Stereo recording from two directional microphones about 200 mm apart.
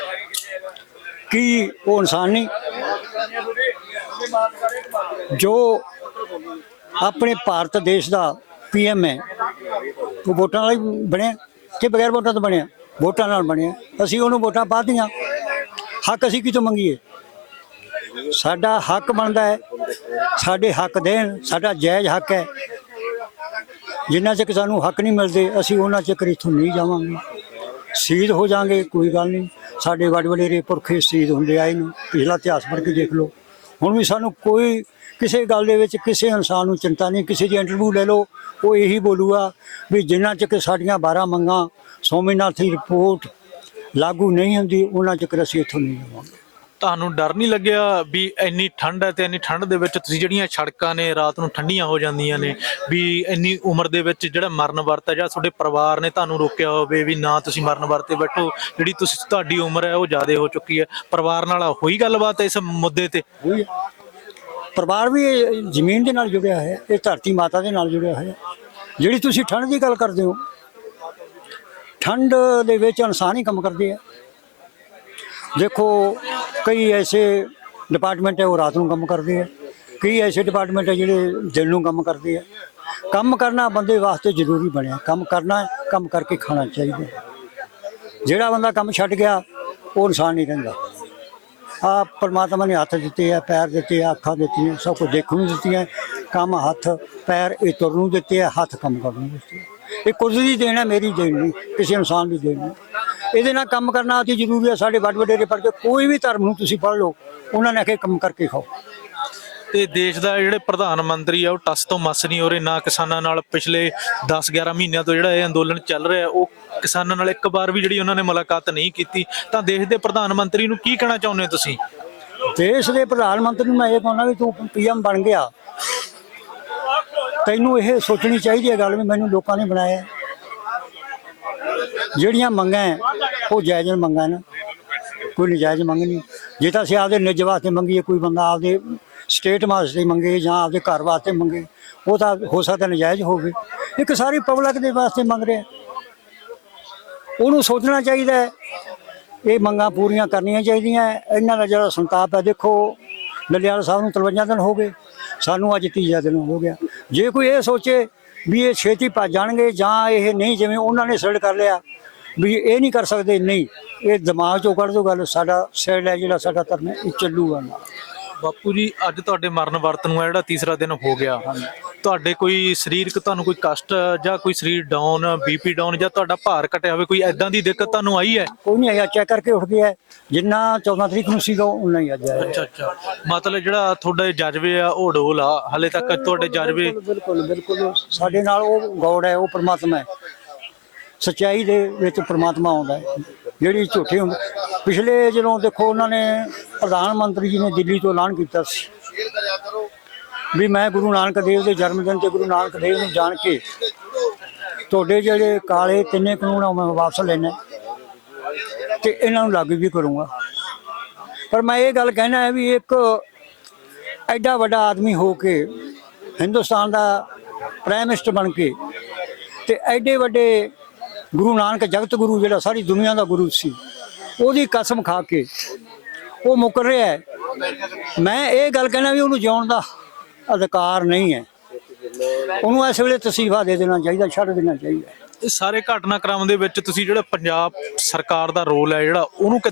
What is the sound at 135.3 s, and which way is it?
Speech, 10° left (ahead or behind).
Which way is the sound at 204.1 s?
15° left (ahead or behind).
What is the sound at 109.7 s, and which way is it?
A man's voice, 5° left (ahead or behind).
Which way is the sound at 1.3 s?
5° left (ahead or behind).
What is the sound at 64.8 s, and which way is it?
Speech, 10° left (ahead or behind).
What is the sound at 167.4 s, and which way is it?
Speech, 20° left (ahead or behind).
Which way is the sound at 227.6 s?
10° left (ahead or behind).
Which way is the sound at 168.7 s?
10° left (ahead or behind).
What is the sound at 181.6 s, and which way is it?
Speech, 25° left (ahead or behind).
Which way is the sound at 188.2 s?
10° left (ahead or behind).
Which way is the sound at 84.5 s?
20° left (ahead or behind).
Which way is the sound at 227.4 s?
20° left (ahead or behind).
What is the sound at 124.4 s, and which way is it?
Speech, 25° left (ahead or behind).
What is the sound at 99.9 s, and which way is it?
A man's voice, 10° left (ahead or behind).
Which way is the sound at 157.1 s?
10° left (ahead or behind).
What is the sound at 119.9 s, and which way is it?
Speech, 5° left (ahead or behind).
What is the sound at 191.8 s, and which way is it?
A man's voice, 15° left (ahead or behind).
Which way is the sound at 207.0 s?
10° left (ahead or behind).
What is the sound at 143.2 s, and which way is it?
Speech, 20° left (ahead or behind).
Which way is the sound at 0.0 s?
10° left (ahead or behind).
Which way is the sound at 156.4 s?
25° left (ahead or behind).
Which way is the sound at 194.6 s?
25° left (ahead or behind).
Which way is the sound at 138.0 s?
20° left (ahead or behind).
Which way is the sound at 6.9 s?
10° left (ahead or behind).